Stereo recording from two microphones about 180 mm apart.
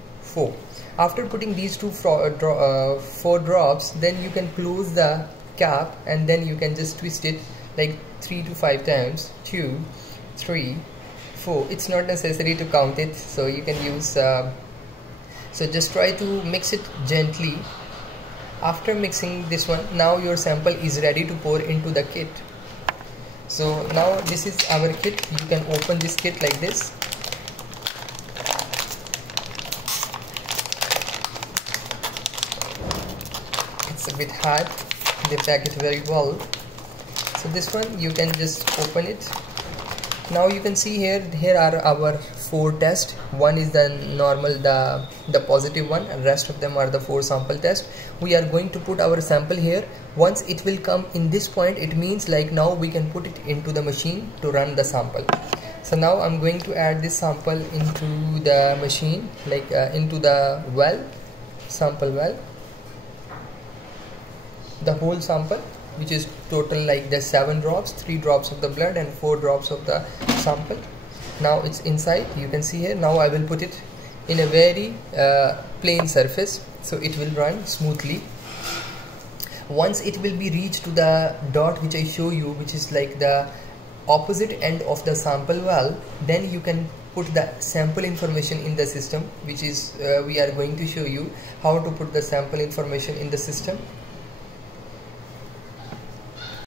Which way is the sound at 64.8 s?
20° left (ahead or behind).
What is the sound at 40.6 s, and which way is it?
Speech, 20° left (ahead or behind).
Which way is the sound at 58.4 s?
25° left (ahead or behind).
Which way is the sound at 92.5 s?
50° right (ahead or behind).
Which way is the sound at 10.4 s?
50° right (ahead or behind).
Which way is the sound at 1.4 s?
20° left (ahead or behind).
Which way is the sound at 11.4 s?
20° left (ahead or behind).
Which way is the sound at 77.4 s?
20° left (ahead or behind).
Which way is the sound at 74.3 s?
20° left (ahead or behind).